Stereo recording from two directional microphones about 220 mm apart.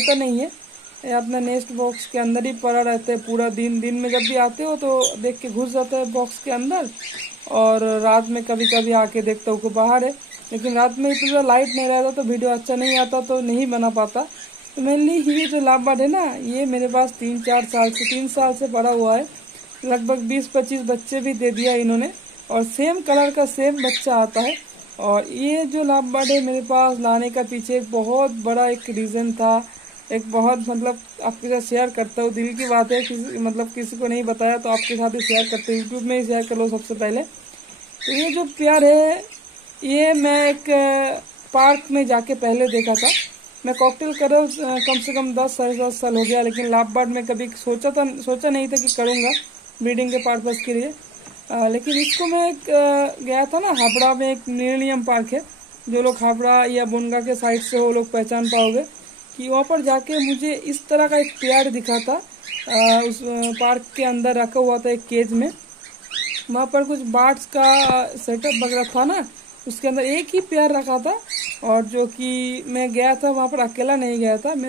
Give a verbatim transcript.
तो नहीं है, ये अपना नेस्ट बॉक्स के अंदर ही पड़ा रहता है पूरा दिन। दिन में जब भी आते हो तो देख के घुस जाता है बॉक्स के अंदर, और रात में कभी कभी आके देखता हूँ कि बाहर है। लेकिन रात में इतना लाइट नहीं रहता तो वीडियो अच्छा नहीं आता, तो नहीं बना पाता। तो मेनली ये जो लव बर्ड है ना, ये मेरे पास तीन चार साल से तीन साल से पड़ा हुआ है। लगभग बीस पच्चीस बच्चे भी दे दिया इन्होंने, और सेम कलर का सेम बच्चा आता है। और ये जो लव बर्ड है मेरे पास लाने का पीछे एक बहुत बड़ा एक रीज़न था, एक बहुत मतलब आपके साथ शेयर करता हूँ, दिल की बात है, किसी मतलब किसी को नहीं बताया तो आपके साथ ही शेयर करते, यूट्यूब में ही शेयर कर लो सबसे पहले। तो ये जो पेयर है, ये मैं एक पार्क में जाके पहले देखा था। मैं कॉकटेल कर कम से कम दस साढ़े दस साल हो गया, लेकिन लव बर्ड में कभी सोचा था सोचा नहीं था कि करूँगा ब्रीडिंग के पर्पज़ के लिए। आ, लेकिन इसको मैं एक आ, गया था ना, हावड़ा में एक मिलेनियम पार्क है, जो लोग हावड़ा या बोनगा के साइड से हो लोग पहचान पाओगे, कि वहाँ पर जाके मुझे इस तरह का एक पेयर दिखा था। आ, उस पार्क के अंदर रखा हुआ था एक केज में, वहाँ पर कुछ बर्ड्स का सेटअप वगैरह था ना, उसके अंदर एक ही पेयर रखा था। और जो कि मैं गया था वहाँ पर अकेला नहीं गया था, मैं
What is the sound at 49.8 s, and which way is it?
Speech, 40° right (ahead or behind).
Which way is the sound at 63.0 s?
40° right (ahead or behind).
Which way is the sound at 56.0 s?
45° right (ahead or behind).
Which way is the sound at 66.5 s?
40° right (ahead or behind).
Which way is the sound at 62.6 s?
25° right (ahead or behind).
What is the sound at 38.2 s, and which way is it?
Speech, 25° right (ahead or behind).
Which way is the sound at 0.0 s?
30° right (ahead or behind).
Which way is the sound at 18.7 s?
30° right (ahead or behind).